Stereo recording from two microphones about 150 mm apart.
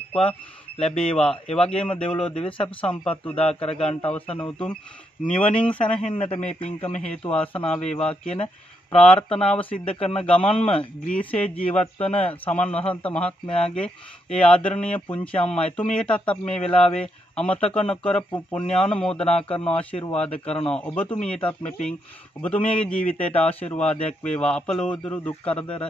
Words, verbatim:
දක්වා ලැබේවා. ඒ වගේම දෙව්ලොව දිව්‍ය සැප සම්පත් උදා කර ගන්නට අවසන් උතුම් නිවනින් සැනහෙන්නට මේ පින්කම හේතු වාසනාව වේවා කියන ප්‍රාර්ථනාව සිද්ධ කරන ගමන්ම ග්‍රීසයේ ජීවත් වන සමන් වසන්ත මහත්මයාගේ ඒ ආදරණීය පුංචි අම්මා එතුමියටත් අපි මේ වෙලාවේ අමතක නොකර පුණ්‍යානුමෝදනා කරන ආශිර්වාද කරනවා. ඔබතුමියටත් මෙපින් ඔබතුමියගේ ජීවිතයට ආශිර්වාදයක් වේවා. අපලෝදුරු දුක් කරදර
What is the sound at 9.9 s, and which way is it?
A man's voice, 40° left (ahead or behind).